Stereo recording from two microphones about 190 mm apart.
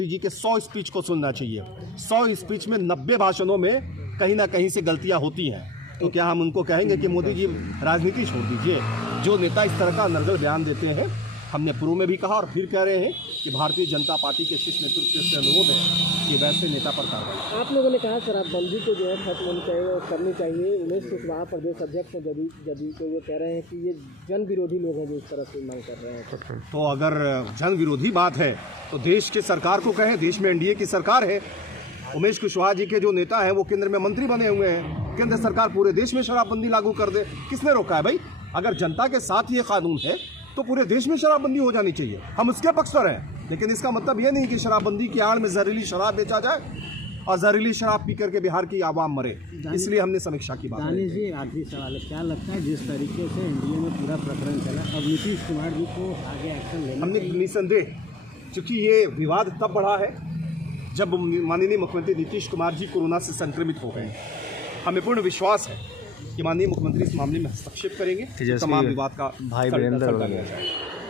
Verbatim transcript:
जी के सौ स्पीच को सुनना चाहिए। सौ स्पीच में नब्बे भाषणों में कहीं ना कहीं से गलतियां होती हैं। तो क्या हम उनको कहेंगे कि मोदी जी राजनीति छोड़ दीजिए? जो नेता इस तरह का नर्गल बयान देते हैं, हमने पूर्व में भी कहा और फिर कह रहे हैं कि भारतीय जनता पार्टी के शीर्ष नेतृत्व से अनुरोध है कि वैसे नेता पर कार्रवाई। आप लोगों ने कहा शराबबंदी को जो है खत्म होनी चाहिए और करनी चाहिए। उमेश कुशवाहा प्रदेश अध्यक्ष हैं जदयू जदयू को, ये कह रहे हैं कि ये जन विरोधी लोग हैं जो इस तरह से मांग कर रहे हैं। तो अगर जन विरोधी बात है तो देश के सरकार को कहें, देश में एनडीए की सरकार है। उमेश कुशवाहा जी के जो नेता हैं वो केंद्र में मंत्री बने हुए हैं। केंद्र सरकार पूरे देश में शराबबंदी लागू कर दे, किसने रोका है भाई? अगर जनता के साथ ये कानून है तो पूरे देश में शराबबंदी हो जानी चाहिए। हम उसके पक्षधर हैं, लेकिन इसका मतलब ये नहीं कि शराबबंदी की आड़ में जहरीली शराब बेचा जाए और जहरीली शराब पी करके बिहार की आवाम मरे। इसलिए हमने समीक्षा की बात है। जी आखिरी सवाल है, क्या लगता है जिस तरीके से एनडीए में पूरा प्रकरण चला, अब नीतीश कुमार जी को आगे एक्शन लेना? हमने निसंदेह, चूँकि ये विवाद तब बढ़ा है जब माननीय मुख्यमंत्री नीतीश कुमार जी कोरोना से संक्रमित हो गए। हमें पूर्ण विश्वास है कि माननीय मुख्यमंत्री इस मामले में हस्तक्षेप करेंगे, तमाम विवाद का भाई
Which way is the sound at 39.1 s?
15° right (ahead or behind).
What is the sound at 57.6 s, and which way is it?
Speech, 15° right (ahead or behind).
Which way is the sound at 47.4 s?
20° right (ahead or behind).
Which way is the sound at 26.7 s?
15° right (ahead or behind).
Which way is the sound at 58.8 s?
15° right (ahead or behind).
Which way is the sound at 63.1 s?
10° right (ahead or behind).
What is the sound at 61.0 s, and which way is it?
A man's voice, 20° right (ahead or behind).